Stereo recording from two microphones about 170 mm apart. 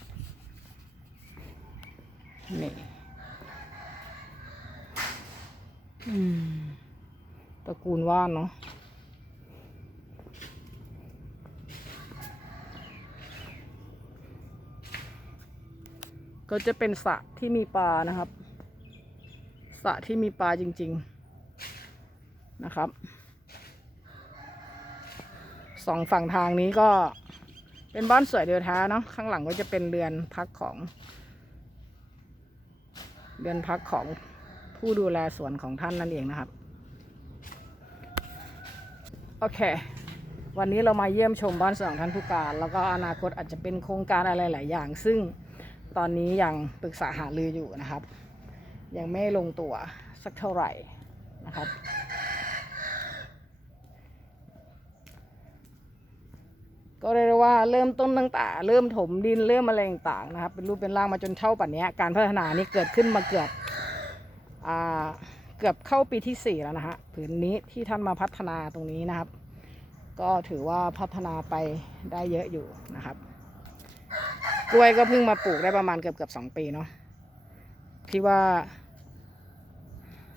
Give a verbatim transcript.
นี่อืมตระกูลว่านเนาะก็จะเป็นสระที่มีปลานะครับสระที่มีปลาจริงๆนะครับสองฝั่งทางนี้ก็เป็นบ้านสวยเดือท้าเนาะข้างหลังก็จะเป็นเรือนพักของเรือนพักของผู้ดูแลสวนของท่านนั่นเองนะครับโอเควันนี้เรามาเยี่ยมชมบ้านสวนของท่านผู้การแล้วก็อนาคตอาจจะเป็นโครงการอะไรหลายอย่างซึ่งตอนนี้ยังปรึกษาหารืออยู่นะครับยังไม่ลงตัวสักเท่าไหร่นะครับก็เรียกได้ว่าเริ่มต้นตั้งแต่เริ่มถมดินเริ่มอะไรต่างๆนะครับเป็นรูปเป็นร่างมาจนเท่าปัจจุบันนี้การพัฒนานี้เกิดขึ้นมาเกือบอ่าเกือบเข้าปีที่สี่แล้วนะฮะผืนนี้ที่ท่านมาพัฒนาตรงนี้นะครับก็ถือว่าพัฒนาไปได้เยอะอยู่นะครับกล้วยก็เพิ่งมาปลูกได้ประมาณเกือบเกือบสองปีเนาะที่ว่า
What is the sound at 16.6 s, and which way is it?
Speech, centre (ahead or behind).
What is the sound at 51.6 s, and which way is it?
Chicken, 60° right (ahead or behind).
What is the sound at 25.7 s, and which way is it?
Speech, centre (ahead or behind).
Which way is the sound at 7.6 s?
15° left (ahead or behind).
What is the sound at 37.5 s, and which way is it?
Chicken, 55° left (ahead or behind).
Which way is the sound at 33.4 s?
10° right (ahead or behind).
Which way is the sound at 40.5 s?
10° left (ahead or behind).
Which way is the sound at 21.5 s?
60° left (ahead or behind).